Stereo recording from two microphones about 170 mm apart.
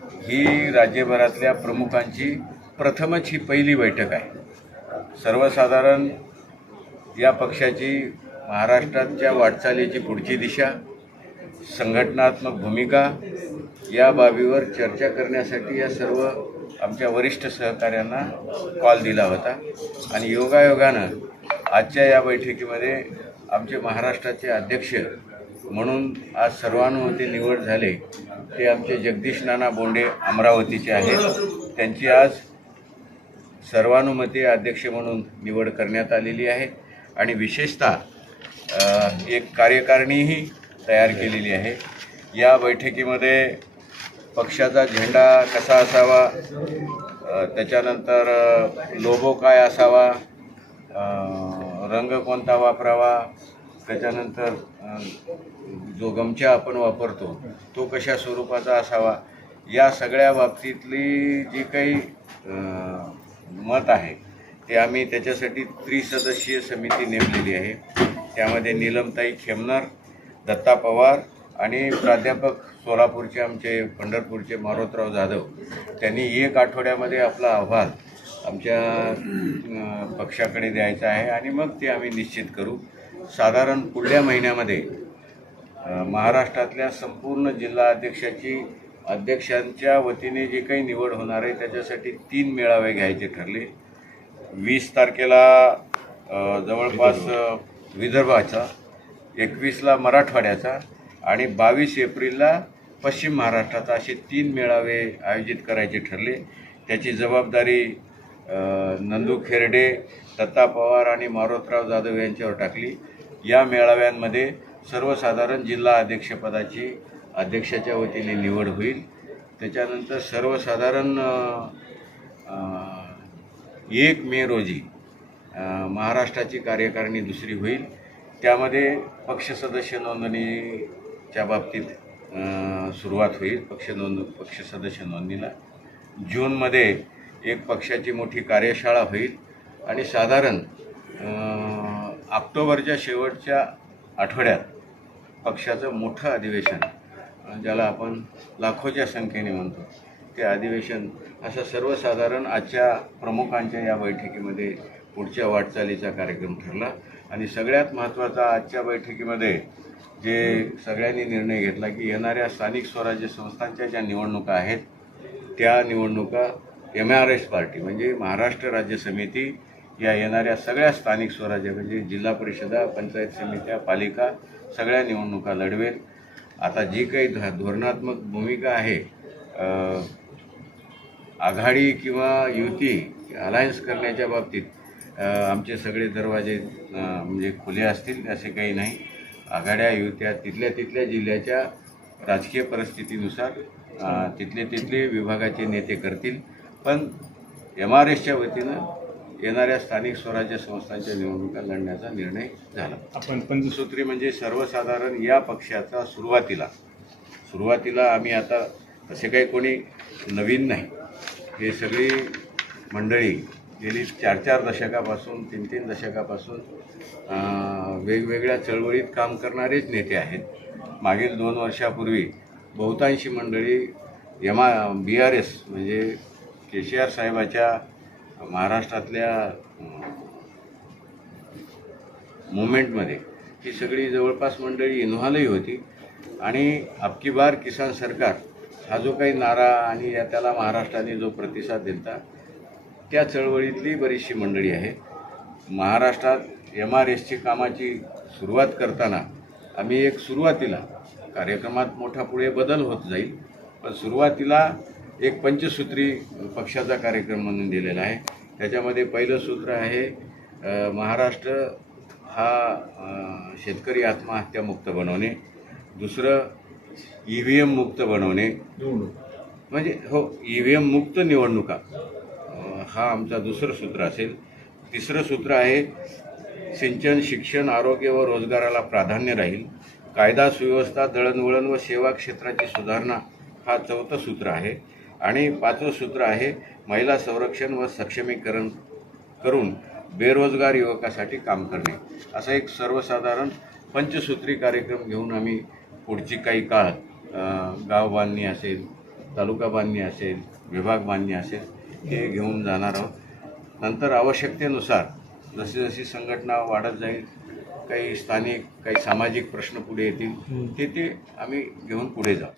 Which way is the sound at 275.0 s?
Centre (ahead or behind).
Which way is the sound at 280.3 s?
10° right (ahead or behind).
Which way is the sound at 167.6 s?
5° right (ahead or behind).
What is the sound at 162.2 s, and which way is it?
Speech, centre (ahead or behind).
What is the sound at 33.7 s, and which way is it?
Speech, centre (ahead or behind).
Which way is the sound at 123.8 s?
5° right (ahead or behind).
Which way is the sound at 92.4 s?
Centre (ahead or behind).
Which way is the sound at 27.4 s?
15° right (ahead or behind).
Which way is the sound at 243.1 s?
10° right (ahead or behind).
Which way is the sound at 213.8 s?
5° right (ahead or behind).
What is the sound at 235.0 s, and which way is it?
A man's voice, 5° left (ahead or behind).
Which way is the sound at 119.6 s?
5° right (ahead or behind).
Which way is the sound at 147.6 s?
Centre (ahead or behind).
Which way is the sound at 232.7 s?
10° right (ahead or behind).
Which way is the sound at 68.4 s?
Centre (ahead or behind).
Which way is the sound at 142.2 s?
Centre (ahead or behind).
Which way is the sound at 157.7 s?
Centre (ahead or behind).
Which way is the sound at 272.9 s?
10° right (ahead or behind).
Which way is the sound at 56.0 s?
Centre (ahead or behind).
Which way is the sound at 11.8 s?
Centre (ahead or behind).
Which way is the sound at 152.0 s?
5° right (ahead or behind).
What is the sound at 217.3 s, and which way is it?
A man's voice, centre (ahead or behind).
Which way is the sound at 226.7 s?
5° right (ahead or behind).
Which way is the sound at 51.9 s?
Centre (ahead or behind).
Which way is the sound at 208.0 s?
5° right (ahead or behind).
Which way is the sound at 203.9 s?
5° right (ahead or behind).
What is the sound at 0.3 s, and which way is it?
A man's voice, centre (ahead or behind).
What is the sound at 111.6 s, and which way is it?
A man's voice, centre (ahead or behind).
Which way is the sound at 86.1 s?
5° left (ahead or behind).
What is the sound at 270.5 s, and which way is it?
Speech, 5° right (ahead or behind).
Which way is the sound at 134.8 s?
Centre (ahead or behind).